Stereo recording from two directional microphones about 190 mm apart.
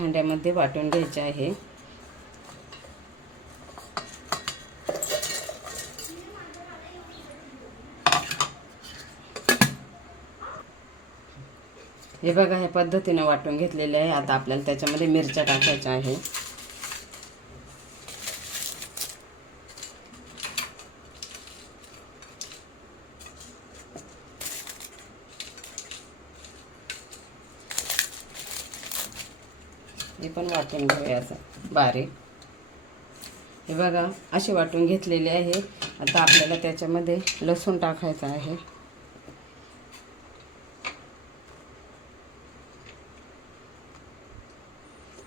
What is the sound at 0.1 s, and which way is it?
Speech, 40° right (ahead or behind).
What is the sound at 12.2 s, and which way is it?
Speech, 40° right (ahead or behind).